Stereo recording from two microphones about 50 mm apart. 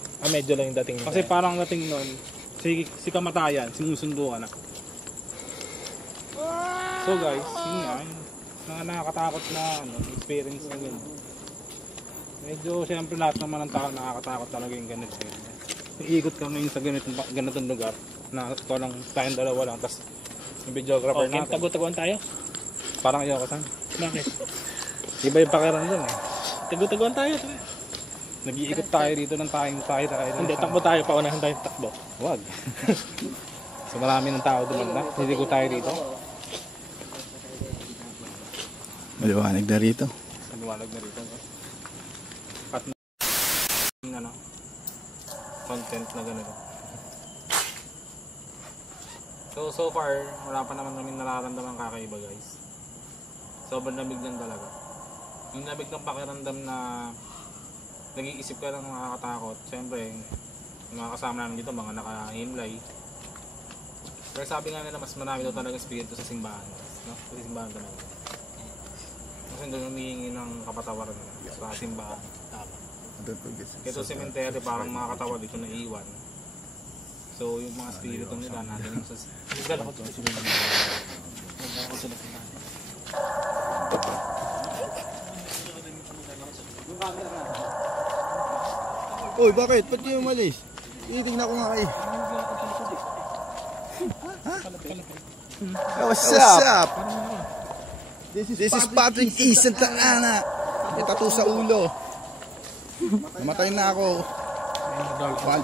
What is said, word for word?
Ah, medyo lang yung dating niya. Kasi parang dating nun, si, si kamatayan, sinusundo ka na. So guys, yun nga, yung nakakatakot na ano, experience na yun. Medyo siyempre lahat naman ng tao nakakatakot talaga yung ganito. Iikot ka ngayon sa ganitong, ganitong lugar na ito lang, tayong dalawa lang, tapos yung videographer okay, natin. Okay, tago-taguan tayo? Parang ayaw ka saan. Bakit? Iba yung pakiran dun eh. Tago-taguan tayo. Nag-iikot tayo dito ng tayong tayo tayo. Hindi, takbo tayo, paunahan tayo takbo. Wag. So marami ng tao dumanda. Hindi ko tayo dito. Maliwanag na rito. Maliwanag na rito. At na ano, content na ganito. So, so far, wala pa naman namin nararamdaman kakaiba guys. Sobrang lamig lang talaga. Yung lamig ng pakiramdam na nag-iisip ka lang nakakatakot. Siyempre, yung mga kasama namin dito, mga naka-himlay. Pero sabi nga nila, mas marami daw talaga espiritu sa simbahan. No? Sa simbahan talaga. Kasi doon humihingi ng kapatawaran sa simbahan. Tama. Ito cemetery, parang mga katawad dito na iiwan. So yung mga spirito nila natin sa simbahan. Uy, bakit? Ba't kayo umalis? Itingnan ko nga kayo. Ha? What's up? This is, This is Patrick E. Santa Ana. May tattoo sa ulo. Namatay na ako.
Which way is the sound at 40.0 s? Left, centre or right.
Centre.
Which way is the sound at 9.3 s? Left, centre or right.
Centre.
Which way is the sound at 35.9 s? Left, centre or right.
Centre.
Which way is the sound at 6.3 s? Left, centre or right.
Centre.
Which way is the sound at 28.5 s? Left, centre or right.
Centre.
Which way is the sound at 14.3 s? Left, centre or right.
Centre.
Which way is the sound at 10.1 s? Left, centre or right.
Centre.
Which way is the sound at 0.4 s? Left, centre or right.
Centre.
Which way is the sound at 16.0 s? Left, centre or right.
Centre.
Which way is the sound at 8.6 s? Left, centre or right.
Centre.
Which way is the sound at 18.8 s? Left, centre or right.
Centre.